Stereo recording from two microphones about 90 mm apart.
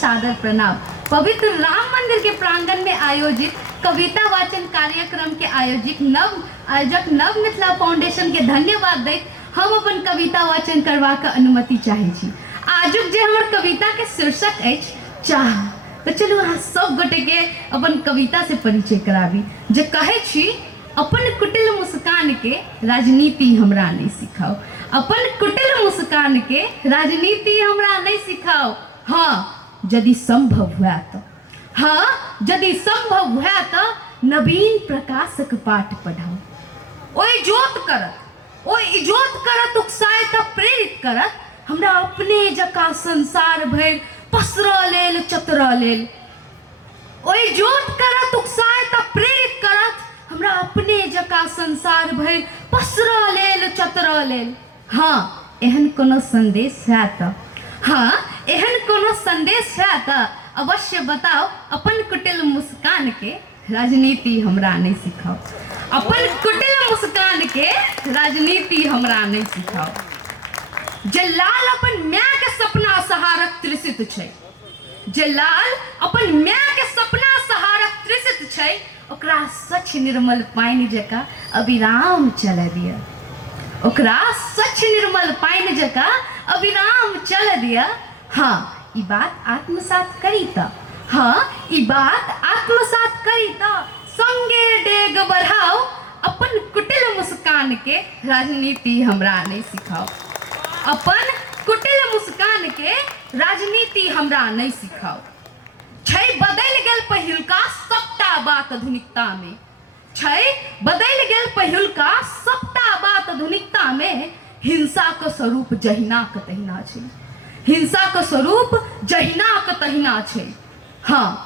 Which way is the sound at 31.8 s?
30° right (ahead or behind).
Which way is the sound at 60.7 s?
30° right (ahead or behind).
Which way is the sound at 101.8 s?
30° right (ahead or behind).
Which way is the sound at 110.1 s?
30° right (ahead or behind).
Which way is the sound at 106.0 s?
30° right (ahead or behind).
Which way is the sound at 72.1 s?
30° right (ahead or behind).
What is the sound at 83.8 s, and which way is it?
A woman's voice, 30° right (ahead or behind).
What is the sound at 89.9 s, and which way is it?
A woman's voice, 30° right (ahead or behind).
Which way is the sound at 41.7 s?
30° right (ahead or behind).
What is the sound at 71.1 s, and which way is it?
A woman's voice, 30° right (ahead or behind).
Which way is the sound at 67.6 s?
30° right (ahead or behind).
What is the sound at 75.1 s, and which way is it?
A woman's voice, 30° right (ahead or behind).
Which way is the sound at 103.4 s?
30° right (ahead or behind).